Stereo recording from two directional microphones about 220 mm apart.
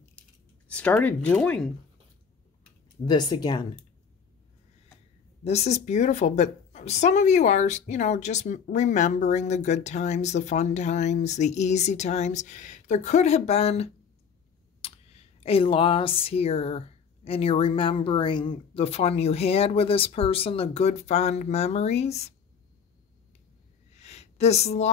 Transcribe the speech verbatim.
started doing this again. This is beautiful, but some of you are, you know, just remembering the good times, the fun times, the easy times. There could have been a loss here, and you're remembering the fun you had with this person, the good, fond memories. This loss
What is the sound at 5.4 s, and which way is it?
Speech, 30° left (ahead or behind).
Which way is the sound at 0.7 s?
5° left (ahead or behind).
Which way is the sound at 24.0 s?
30° left (ahead or behind).